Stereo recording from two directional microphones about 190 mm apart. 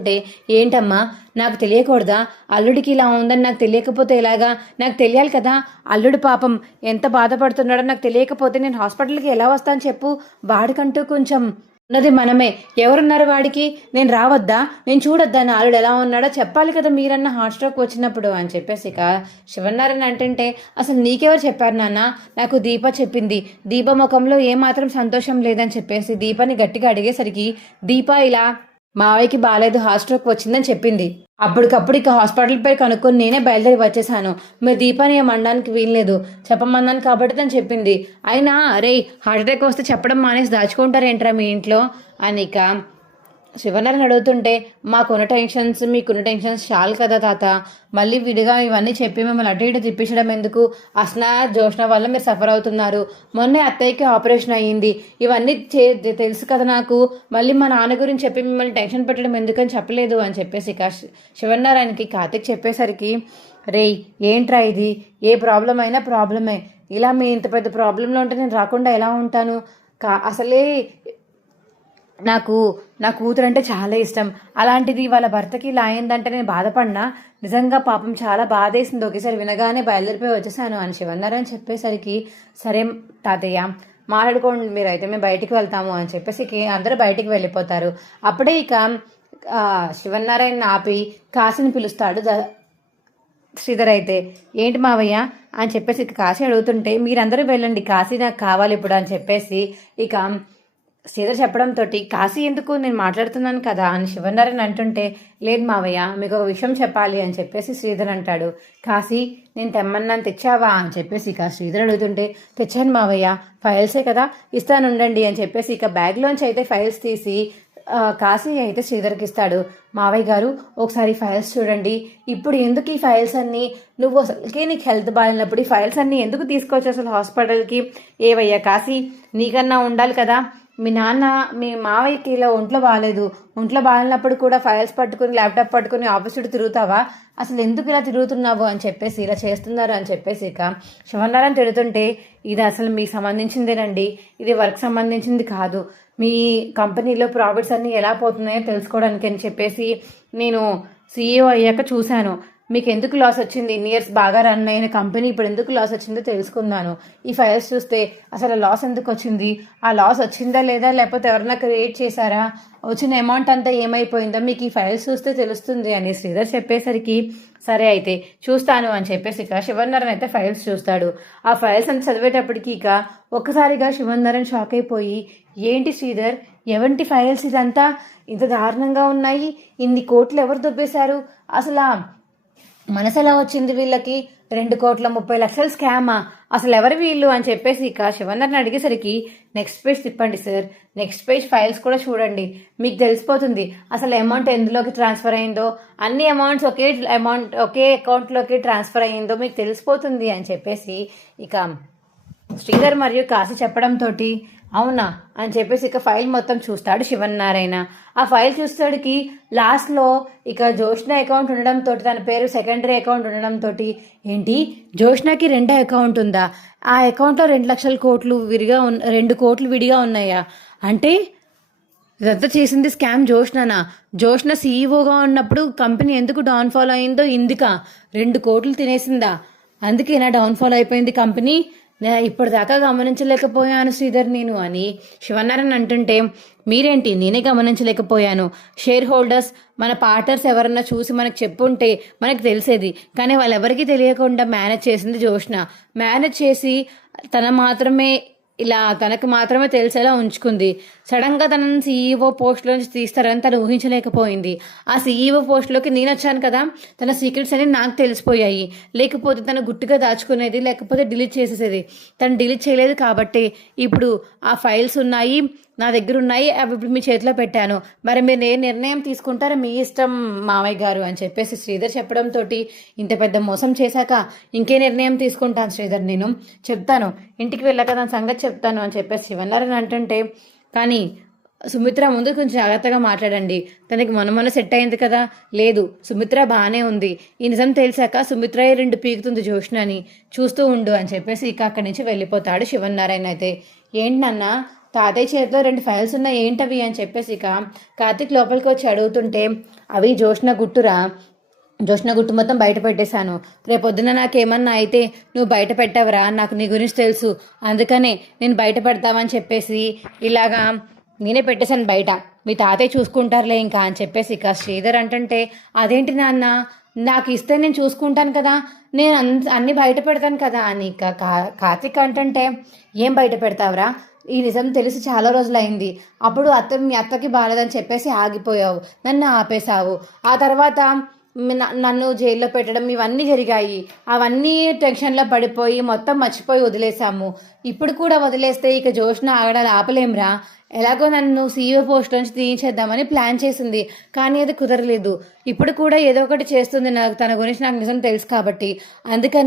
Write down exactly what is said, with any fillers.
అంటే ఏంటమ్మా నాకు తెలియకూడదా? అల్లుడికి ఇలా ఉందని నాకు తెలియకపోతే ఎలాగా? నాకు తెలియాలి కదా. అల్లుడు పాపం ఎంత బాధపడుతున్నాడో నాకు తెలియకపోతే నేను హాస్పిటల్కి ఎలా వస్తాను చెప్పు? వాడికంటూ కొంచెం ఉన్నది మనమే. ఎవరున్నారు వాడికి? నేను రావద్దా? నేను చూడొద్దా నా అల్లుడు ఎలా ఉన్నాడో? చెప్పాలి కదా మీరన్న హార్ట్ స్ట్రోక్ వచ్చినప్పుడు అని చెప్పేసి ఇక శివనారాయణ అంటుంటే, అసలు నీకెవరు చెప్పారు నాన్న? నాకు దీప చెప్పింది. దీప ముఖంలో ఏమాత్రం సంతోషం లేదని చెప్పేసి దీపని గట్టిగా అడిగేసరికి దీప ఇలా మావయ్యకి బాగాలేదు, హార్ట్ స్ట్రోక్ వచ్చిందని చెప్పింది. అప్పటికప్పుడు ఇక హాస్పిటల్ పై కనుక్కొని నేనే బయలుదేరి వచ్చేసాను. మీరు దీపాని ఏమనడానికి వీల్లేదు, చెప్పమన్నాను కాబట్టి తను చెప్పింది. అయినా రే హార్ట్ అటాక్ వస్తే చెప్పడం మానేసి దాచుకుంటారేంట్రా మీ ఇంట్లో అని ఇక శివనారాయణ అడుగుతుంటే, మాకున్న టెన్షన్స్ మీకున్న టెన్షన్స్ చాలు కదా తాత, మళ్ళీ విడిగా ఇవన్నీ చెప్పి మిమ్మల్ని అటు ఇటు తిప్పించడం ఎందుకు? అస్నా జోష్న వల్ల మీరు సఫర్ అవుతున్నారు. మొన్నే అత్తయ్యకి ఆపరేషన్ అయ్యింది, ఇవన్నీ తెలుసు కదా నాకు. మళ్ళీ మా నాన్న గురించి చెప్పి మిమ్మల్ని టెన్షన్ పెట్టడం ఎందుకని చెప్పలేదు అని చెప్పేసి ఇక శివనారాయణకి కార్తీక్ చెప్పేసరికి, రే ఏంట్రా ఇది? ఏ ప్రాబ్లం అయినా ప్రాబ్లమే. ఇలా మీ ఇంత పెద్ద ప్రాబ్లంలో ఉంటే నేను రాకుండా ఎలా ఉంటాను? కా అసలే నాకు నా కూతురు అంటే చాలా ఇష్టం. అలాంటిది వాళ్ళ భర్తకి ఇలా అయిందంటే నేను బాధపడినా నిజంగా పాపం చాలా బాధేసింది. ఒకేసారి వినగానే బయలుదేరిపోయి వచ్చేసాను అని శివనారాయణ చెప్పేసరికి, సరే తాతయ్య మాట్లాడుకోండి మీరైతే, మేము బయటికి వెళ్తాము అని చెప్పేసి అందరూ బయటికి వెళ్ళిపోతారు. అప్పుడే ఇక శివనారాయణ ఆపి కాశీని పిలుస్తాడు శ్రీధర్. అయితే ఏంటి మావయ్య అని చెప్పేసి ఇక కాశీ అడుగుతుంటే, మీరందరూ వెళ్ళండి, కాశీ నాకు కావాలి ఇప్పుడు అని చెప్పేసి ఇక శ్రీధర్ చెప్పడంతో, కాశీ ఎందుకు, నేను మాట్లాడుతున్నాను కదా అని శివనారాయణ అంటుంటే, లేదు మావయ్య మీకు ఒక విషయం చెప్పాలి అని చెప్పేసి శ్రీధర్ అంటాడు. కాశీ నేను తెమ్మన్నాను తెచ్చావా అని చెప్పేసి ఇక శ్రీధర్ అడుగుతుంటే, తెచ్చాను మావయ్య, ఫైల్సే కదా ఇస్తానుండండి అని చెప్పేసి ఇక బ్యాగ్లోంచి అయితే ఫైల్స్ తీసి కాశీ అయితే శ్రీధర్కి ఇస్తాడు. మావయ్య గారు ఒకసారి ఫైల్స్ చూడండి. ఇప్పుడు ఎందుకు ఈ ఫైల్స్ అన్నీ? నువ్వు అసలుకే నీకు హెల్త్ బాగాలేనప్పుడు ఈ ఫైల్స్ అన్నీ ఎందుకు తీసుకొచ్చి అసలు హాస్పిటల్కి? ఏవయ్యా కాశీ, నీకన్నా ఉండాలి కదా. మీ నాన్న మీ మావయ్యకి ఇలా ఒంట్లో బాగాలేదు, ఒంట్లో బాగాలేనప్పుడు కూడా ఫైల్స్ పట్టుకుని ల్యాప్టాప్ పట్టుకుని ఆఫీస్ చుట్టూ తిరుగుతావా? అసలు ఎందుకు ఇలా తిరుగుతున్నావు అని చెప్పేసి, ఇలా చేస్తున్నారు అని చెప్పేసి ఇక శివనారాయణ తిడుతుంటే, ఇది అసలు మీకు సంబంధించిందేనండి, ఇది వర్క్ సంబంధించింది కాదు. మీ కంపెనీలో ప్రాఫిట్స్ అన్నీ ఎలా పోతున్నాయో తెలుసుకోవడానికి అని చెప్పేసి నేను సీఈఓ అయ్యాక చూశాను. మీకు ఎందుకు లాస్ వచ్చింది? ఇన్ని ఇయర్స్ బాగా రన్ అయిన కంపెనీ ఇప్పుడు ఎందుకు లాస్ వచ్చిందో తెలుసుకున్నాను. ఈ ఫైల్స్ చూస్తే అసలు లాస్ ఎందుకు వచ్చింది, ఆ లాస్ వచ్చిందా లేదా, లేకపోతే ఎవరైనా క్రియేట్ చేశారా, వచ్చిన అమౌంట్ అంతా ఏమైపోయిందో మీకు ఈ ఫైల్స్ చూస్తే తెలుస్తుంది అని శ్రీధర్ చెప్పేసరికి, సరే అయితే చూస్తాను అని చెప్పేసి ఇక శివనారాయణ అయితే ఫైల్స్ చూస్తాడు. ఆ ఫైల్స్ అంతా చదివేటప్పటికి ఇక ఒక్కసారిగా శివనారాయణ షాక్ అయిపోయి, ఏంటి శ్రీధర్, ఎవంటి ఫైల్స్ ఇదంతా ఇంత దారుణంగా ఉన్నాయి, ఇన్ని కోట్లు ఎవరు దొబ్బేశారు? అసలు మనసెలా వచ్చింది వీళ్ళకి? రెండు కోట్ల ముప్పై లక్షల స్కామా? అసలు ఎవరు వీళ్ళు అని చెప్పేసి ఇక శివన్నర్ని అడిగేసరికి నెక్స్ట్ పేజ్ తిప్పండి సార్, నెక్స్ట్ పేజ్ ఫైల్స్ కూడా చూడండి, మీకు తెలిసిపోతుంది అసలు అమౌంట్ ఎందులోకి ట్రాన్స్ఫర్ అయిందో, అన్ని అమౌంట్స్ ఒకే అమౌంట్ ఒకే అకౌంట్లోకి ట్రాన్స్ఫర్ అయ్యిందో మీకు తెలిసిపోతుంది అని చెప్పేసి ఇక శ్రీధర్ మరియు కాశీ చెప్పడంతో అవునా అని చెప్పేసి ఇక ఫైల్ మొత్తం చూస్తాడు శివన్నారాయణ. ఆ ఫైల్ చూస్తాడికి లాస్ట్లో ఇక జోష్న అకౌంట్ ఉండడంతో, తన పేరు సెకండరీ అకౌంట్ ఉండడంతో, ఏంటి జోష్నకి రెండో అకౌంట్ ఉందా? ఆ అకౌంట్లో రెండు లక్షల కోట్లు విడిగా ఉన్న రెండు కోట్లు విడిగా ఉన్నాయా? అంటే ఇదంతా చేసింది స్కామ్ జోష్ననా? జోష్న సీఈఓగా ఉన్నప్పుడు కంపెనీ ఎందుకు డౌన్ఫాల్ అయిందో ఇందుకా? రెండు కోట్లు తినేసిందా? అందుకేనా డౌన్ఫాల్ అయిపోయింది కంపెనీ? నేను ఇప్పటిదాకా గమనించలేకపోయాను శ్రీధర్ నేను అని శివన్నారాయణ అంటుంటే, మీరేంటి నేనే గమనించలేకపోయాను, షేర్ హోల్డర్స్ మన పార్ట్నర్స్ ఎవరన్నా చూసి మనకు చెప్పుంటే మనకు తెలిసేది, కానీ వాళ్ళెవరికీ తెలియకుండా మేనేజ్ చేసింది జోష్న. మేనేజ్ చేసి తన మాత్రమే ఇలా తనకు మాత్రమే తెలిసేలా ఉంచుకుంది. సడన్గా తనని సీఈఓ పోస్ట్లోంచి తీస్తారని తను ఊహించలేకపోయింది. ఆ సీఈఓ పోస్ట్లోకి నేను వచ్చాను కదా, తన సీక్రెట్స్ అని నాకు తెలిసిపోయాయి. లేకపోతే తను గుట్టుగా దాచుకునేది, లేకపోతే డిలీట్ చేసేసేది. తను డిలీట్ చేయలేదు కాబట్టి ఇప్పుడు ఆ ఫైల్స్ ఉన్నాయి నా దగ్గర ఉన్నాయి, అవి ఇప్పుడు మీ చేతిలో పెట్టాను. మరి మీరు ఏ నిర్ణయం తీసుకుంటారో మీ ఇష్టం మామయ్య గారు అని చెప్పేసి శ్రీధర్ చెప్పడంతో, ఇంత పెద్ద మోసం చేశాక ఇంకే నిర్ణయం తీసుకుంటాను శ్రీధర్, నేను చెప్తాను ఇంటికి వెళ్ళాక దాని సంగతి చెప్తాను అని చెప్పేసి శివన్నారాయణ అంటుంటే, కానీ సుమిత్ర ముందు కొంచెం జాగ్రత్తగా మాట్లాడండి, తనకి మొన్న మొన్న సెట్ అయింది కదా. లేదు సుమిత్ర బాగానే ఉంది, ఈ నిజం తెలిసాక సుమిత్ర రెండు పీకుతుంది జోష్నని, చూస్తూ ఉండు అని చెప్పేసి ఇక అక్కడి నుంచి వెళ్ళిపోతాడు శివన్నారాయణ. అయితే ఏంటన్న తాతయ్య చేతిలో రెండు ఫైల్స్ ఉన్నాయి ఏంటవి అని చెప్పేసి ఇక కార్తీక్ లోపలికి వచ్చి అడుగుతుంటే, అవి జోష్న గుట్టురా, జోష్న గుట్టు మొత్తం బయట పెట్టేశాను. రేపొద్దున నాకేమన్నా అయితే నువ్వు బయట పెట్టవరా, నాకు నీ గురించి తెలుసు, అందుకనే నేను బయట పెడతావని చెప్పేసి ఇలాగా నేనే పెట్టేశాను బయట, మీ తాతయ్య చూసుకుంటారులే ఇంకా అని చెప్పేసి ఇక శ్రీధర్ అంటుంటే, అదేంటి నాన్న నాకు ఇస్తే నేను చూసుకుంటాను కదా, నేను అన్ని బయట పెడతాను కదా అని ఇక కార్తీక్ అంటుంటే, ఏం బయట పెడతావురా, ఈ నిజం తెలిసి చాలా రోజులైంది, అప్పుడు అత్త మీ అత్తకి బాలేదని చెప్పేసి ఆగిపోయావు, నన్ను ఆపేశావు, ఆ తర్వాత నన్ను జైల్లో పెట్టడం ఇవన్నీ జరిగాయి, అవన్నీ టెన్షన్లో పడిపోయి మొత్తం మర్చిపోయి వదిలేసాము. ఇప్పుడు కూడా వదిలేస్తే ఇక జోష్న ఆగడాలు ఆపలేంరా, ఎలాగో నన్ను సీఈఓ పోస్ట్ నుంచి తీయించేద్దామని ప్లాన్ చేసింది, కానీ అది కుదరలేదు. ఇప్పుడు కూడా ఏదో ఒకటి చేస్తుంది, నాకు తన గురించి నాకు నిజం తెలుసు కాబట్టి, అందుకని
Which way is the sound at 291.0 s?
35° right (ahead or behind).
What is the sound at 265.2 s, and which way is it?
A woman's voice, 80° right.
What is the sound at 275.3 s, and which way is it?
A woman's voice, 25° right (ahead or behind).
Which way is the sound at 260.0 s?
65° right (ahead or behind).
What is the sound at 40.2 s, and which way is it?
Speech, 45° right (ahead or behind).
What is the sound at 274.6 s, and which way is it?
A woman's voice, 60° right (ahead or behind).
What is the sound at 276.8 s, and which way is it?
A woman's voice, 10° right (ahead or behind).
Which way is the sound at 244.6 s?
25° right (ahead or behind).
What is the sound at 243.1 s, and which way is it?
Speech, 65° right (ahead or behind).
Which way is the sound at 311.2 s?
30° right (ahead or behind).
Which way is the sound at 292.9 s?
45° right (ahead or behind).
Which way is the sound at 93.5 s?
10° right (ahead or behind).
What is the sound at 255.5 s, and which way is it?
A woman's voice, 65° right (ahead or behind).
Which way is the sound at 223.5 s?
90° right.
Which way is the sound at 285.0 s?
30° right (ahead or behind).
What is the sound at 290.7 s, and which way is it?
A woman's voice, 60° right (ahead or behind).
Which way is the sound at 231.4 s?
25° right (ahead or behind).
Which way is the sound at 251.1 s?
60° right (ahead or behind).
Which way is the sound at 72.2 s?
10° right (ahead or behind).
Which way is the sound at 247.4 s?
55° right (ahead or behind).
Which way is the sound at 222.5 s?
45° right (ahead or behind).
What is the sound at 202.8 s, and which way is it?
A woman's voice, 10° right (ahead or behind).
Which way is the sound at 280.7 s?
55° right (ahead or behind).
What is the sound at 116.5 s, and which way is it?
A woman's voice, 15° right (ahead or behind).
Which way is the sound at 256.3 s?
60° right (ahead or behind).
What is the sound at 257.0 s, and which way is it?
A woman's voice, 20° right (ahead or behind).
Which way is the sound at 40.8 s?
60° right (ahead or behind).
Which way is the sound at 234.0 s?
25° right (ahead or behind).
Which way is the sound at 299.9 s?
15° right (ahead or behind).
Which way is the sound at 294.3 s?
20° right (ahead or behind).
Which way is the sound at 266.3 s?
60° right (ahead or behind).